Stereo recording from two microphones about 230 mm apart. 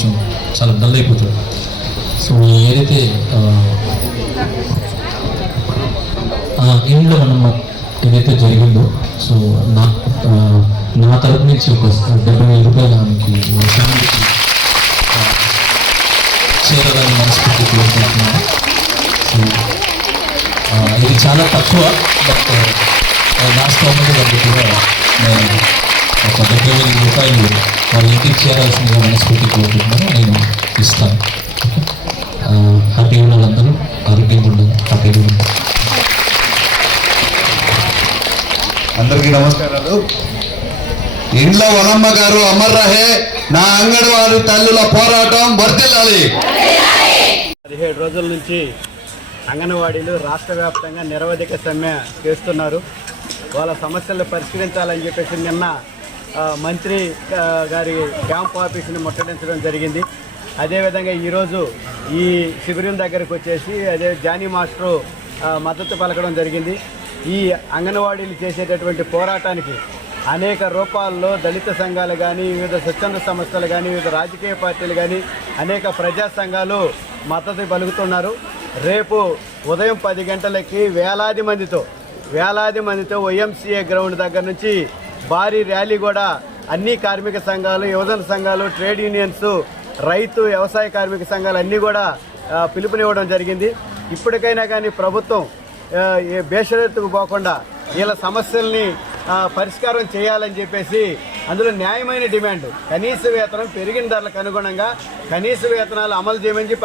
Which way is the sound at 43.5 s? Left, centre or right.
Centre.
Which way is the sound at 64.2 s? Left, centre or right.
Left.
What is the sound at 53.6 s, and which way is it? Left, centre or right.
Speech, left.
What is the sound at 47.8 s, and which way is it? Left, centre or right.
Speech, left.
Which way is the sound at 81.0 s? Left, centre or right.
Centre.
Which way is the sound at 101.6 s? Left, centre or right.
Left.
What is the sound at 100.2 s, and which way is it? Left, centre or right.
A man's voice, left.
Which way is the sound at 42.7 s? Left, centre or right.
Centre.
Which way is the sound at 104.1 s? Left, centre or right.
Left.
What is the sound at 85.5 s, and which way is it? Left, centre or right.
A man's voice, centre.